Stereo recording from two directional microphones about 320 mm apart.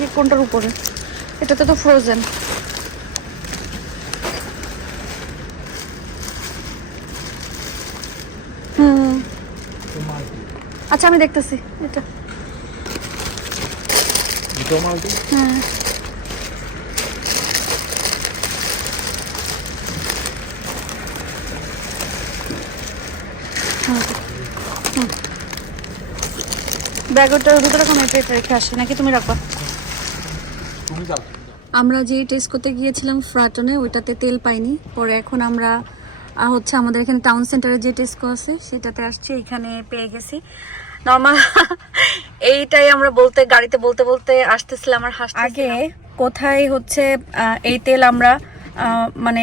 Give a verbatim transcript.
কোনটার উপরে? এটাতে তো ফ্রোজেন। হুম আচ্ছা আমি দেখতেছি এটা। হ্যাঁ ব্যাগটার ভিতরে কোনো পেপার রেখে আসি নাকি তুমি রাখবা? আমরা যে টেস্ট করতে গিয়েছিলাম ফ্রাটনে ওইটাতে তেল পাইনি, পরে এখন আমরা হচ্ছে আমাদের এখানে টাউন সেন্টারে যে টেস্কো আছে সেটাতে আসছি, এখানে পেয়ে গেছি। নর্মাল এইটাই আমরা বলতে গাড়িতে বলতে বলতে আসতেছিলাম আর হাসতেছিলাম। আগে কোথায় হচ্ছে এই তেল আমরা মানে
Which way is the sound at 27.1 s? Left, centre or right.
Centre.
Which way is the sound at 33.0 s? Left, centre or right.
Centre.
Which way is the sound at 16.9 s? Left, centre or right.
Right.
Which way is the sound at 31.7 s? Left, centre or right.
Centre.